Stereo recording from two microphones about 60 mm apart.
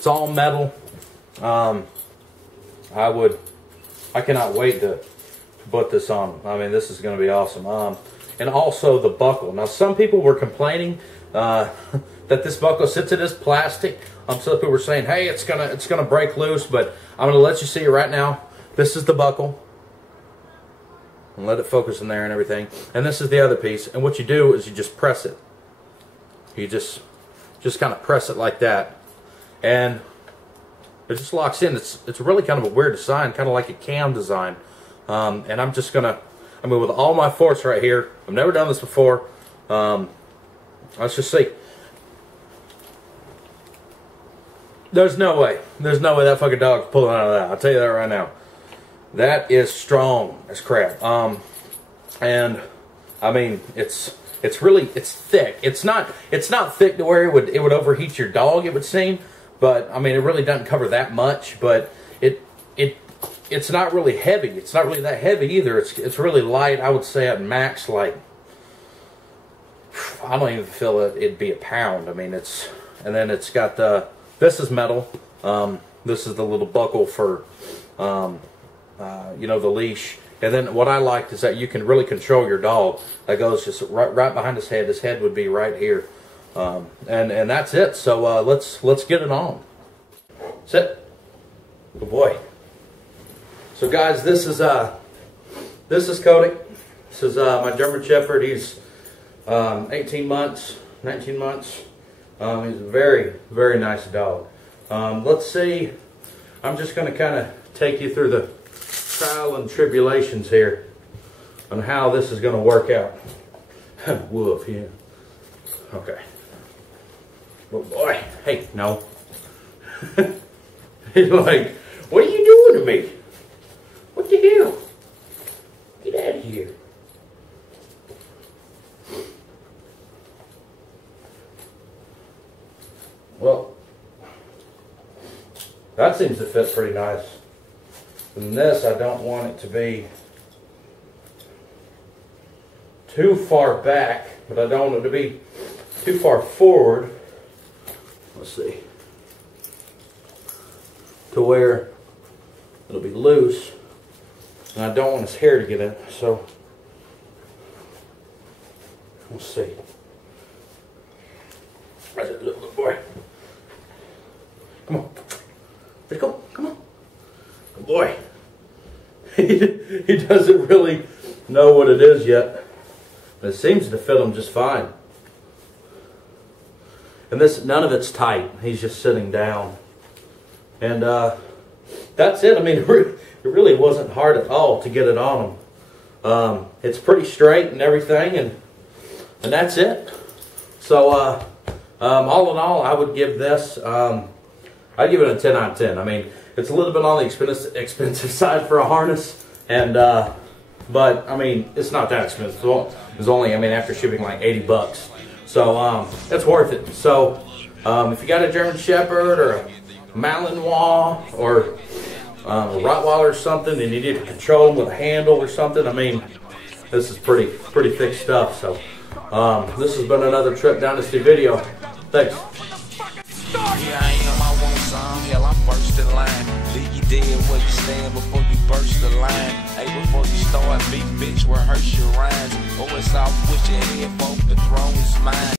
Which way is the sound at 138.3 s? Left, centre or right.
Centre.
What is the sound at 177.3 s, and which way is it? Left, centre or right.
Speech, centre.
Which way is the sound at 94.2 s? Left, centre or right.
Centre.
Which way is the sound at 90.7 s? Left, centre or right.
Centre.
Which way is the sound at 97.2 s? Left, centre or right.
Centre.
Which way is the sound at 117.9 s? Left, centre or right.
Centre.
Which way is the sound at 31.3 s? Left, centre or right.
Centre.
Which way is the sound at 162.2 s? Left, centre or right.
Centre.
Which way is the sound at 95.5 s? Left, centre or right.
Centre.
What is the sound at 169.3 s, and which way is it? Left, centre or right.
Speech, centre.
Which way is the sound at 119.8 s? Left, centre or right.
Centre.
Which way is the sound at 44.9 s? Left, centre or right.
Centre.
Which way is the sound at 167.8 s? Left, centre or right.
Centre.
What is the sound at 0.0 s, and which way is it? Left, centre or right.
A man's voice, centre.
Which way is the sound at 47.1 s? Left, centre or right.
Centre.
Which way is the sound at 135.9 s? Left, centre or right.
Centre.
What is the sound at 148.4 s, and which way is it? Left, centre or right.
Speech, centre.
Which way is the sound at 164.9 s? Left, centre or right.
Centre.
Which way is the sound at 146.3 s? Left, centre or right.
Centre.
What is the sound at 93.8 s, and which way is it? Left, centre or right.
Speech, centre.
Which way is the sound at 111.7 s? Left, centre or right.
Centre.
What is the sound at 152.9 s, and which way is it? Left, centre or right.
Speech, centre.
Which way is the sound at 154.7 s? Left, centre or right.
Centre.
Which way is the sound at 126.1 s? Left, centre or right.
Centre.